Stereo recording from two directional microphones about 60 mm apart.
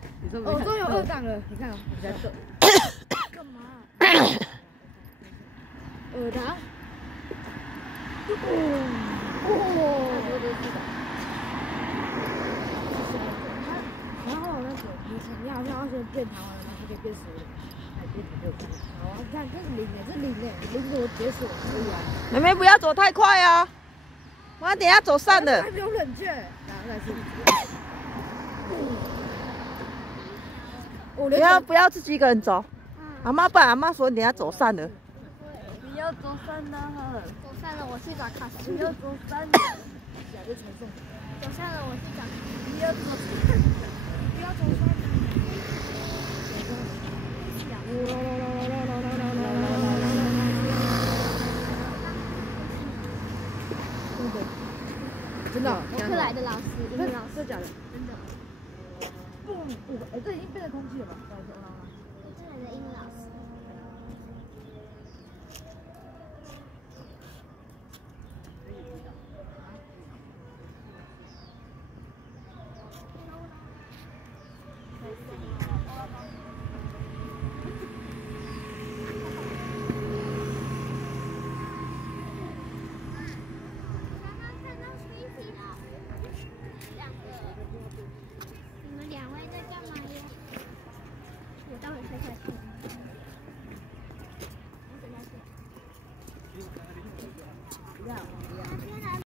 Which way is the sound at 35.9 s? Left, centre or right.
Right.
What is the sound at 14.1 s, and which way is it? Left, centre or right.
Speech, right.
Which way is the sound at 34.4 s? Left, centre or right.
Right.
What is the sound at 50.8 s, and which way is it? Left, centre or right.
Vehicle, right.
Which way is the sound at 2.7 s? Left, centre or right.
Centre.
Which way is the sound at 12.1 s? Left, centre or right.
Right.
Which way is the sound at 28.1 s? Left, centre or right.
Right.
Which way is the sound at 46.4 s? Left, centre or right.
Right.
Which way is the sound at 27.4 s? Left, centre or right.
Right.